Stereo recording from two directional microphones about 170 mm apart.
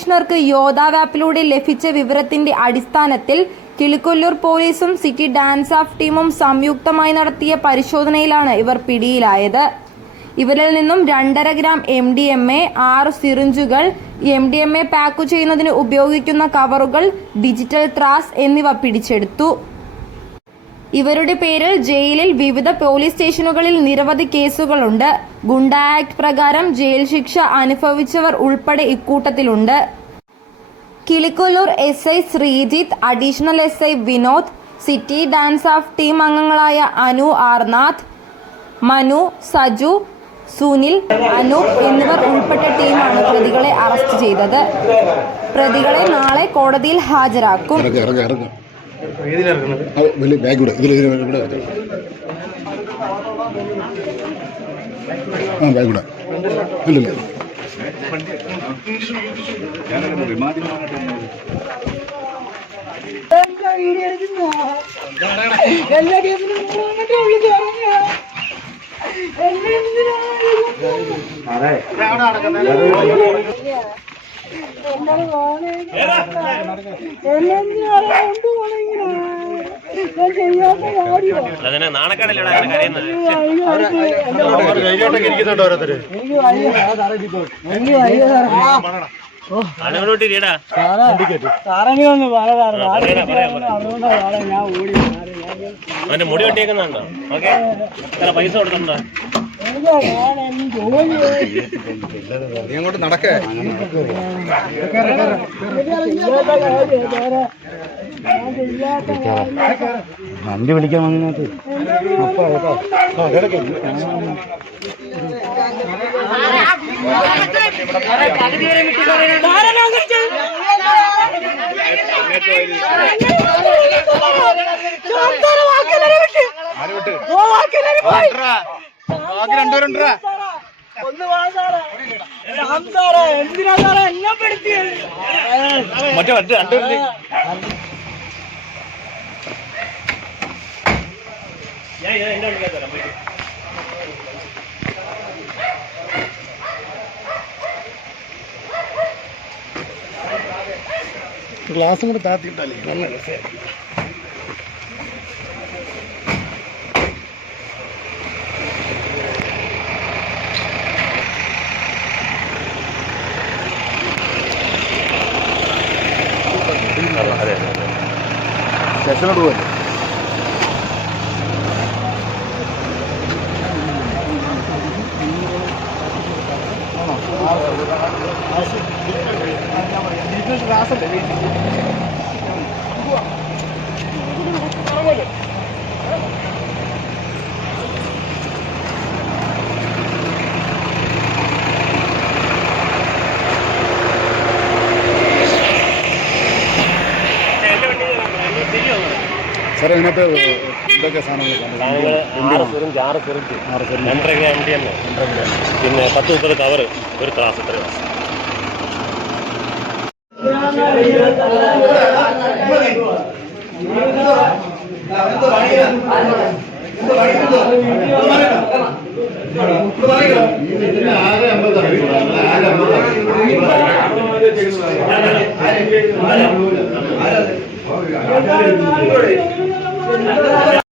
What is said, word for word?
കമ്മീഷണർക്ക് യോദ്ധാവ് ആപ്പിലൂടെ ലഭിച്ച വിവരത്തിന്റെ അടിസ്ഥാനത്തിൽ കിളികൊല്ലൂർ പോലീസും സിറ്റി ഡാൻസ് ഓഫ് ടീമും സംയുക്തമായി നടത്തിയ പരിശോധനയിലാണ് ഇവർ പിടിയിലായത്. ഇവരിൽ നിന്നും രണ്ടര gram M D M A, ആറ് സിറിഞ്ചുകൾ, M D M A pack ചെയ്യുന്നതിന് ഉപയോഗിക്കുന്ന കവറുകൾ, ഡിജിറ്റൽ ത്രാസ് എന്നിവ പിടിച്ചെടുത്തു. ഇവരുടെ പേരിൽ ജയിലിൽ വിവിധ പോലീസ് സ്റ്റേഷനുകളിൽ നിരവധി കേസുകളുണ്ട്. ഗുണ്ട ആക്ട് പ്രകാരം ജയിൽ ശിക്ഷ അനുഭവിച്ചവർ ഉൾപ്പെടെ ഇക്കൂട്ടത്തിലുണ്ട്. Kilikollur S I Sreejith, additional S I Vinod, city dance of team അംഗങ്ങളായ അനു ആർനാഥ്, മനു, സജു, സുനിൽ, അനൂപ് എന്നിവർ ഉൾപ്പെട്ട ടീമാണ് പ്രതികളെ അറസ്റ്റ് ചെയ്തത്. പ്രതികളെ നാളെ കോടതിയിൽ ഹാജരാക്കും. അതിനെ നാണക്കാടല്ലേ കരയുന്നത്. ഇരിക്കുന്നുണ്ടോ ഓരോരുത്തര്? അനുവിനോട്ടിരിയടാ അവന്റെ മുടി വെട്ടിയേക്കുന്നുണ്ടോ? ഓക്കെ, പൈസ കൊടുക്കണ്ടോ? നീ അങ്ങോട്ട് നടക്കേ. വണ്ടി വിളിക്കാൻ വന്നത് രണ്ടുപേരുണ്ടാ. എന്തിനാ സാറേ എന്നെ പെടുത്തിയത്? മറ്റേ മറ്റേ രണ്ടുപേരുടെ ഗ്ലാസും കൂടെ താത്തിയിട്ടല്ലേ നല്ല രസമായിരിക്കും. സ്റ്റേഷനോട് പോകല്ലേ? സാറേ ഇതിനകത്ത് എന്തൊക്കെ സാധനങ്ങൾ? ആറ് സിറിഞ്ച് ആറ് സിറിഞ്ച് രണ്ടര gram M D M A, പിന്നെ പത്ത് മുപ്പത് കവറ്, ഒരു ക്ലാസ്. എത്ര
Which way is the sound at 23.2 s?
25° right (ahead or behind).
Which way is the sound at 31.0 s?
20° right (ahead or behind).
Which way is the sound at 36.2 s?
10° right (ahead or behind).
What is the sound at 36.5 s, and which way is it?
Speech, 25° right (ahead or behind).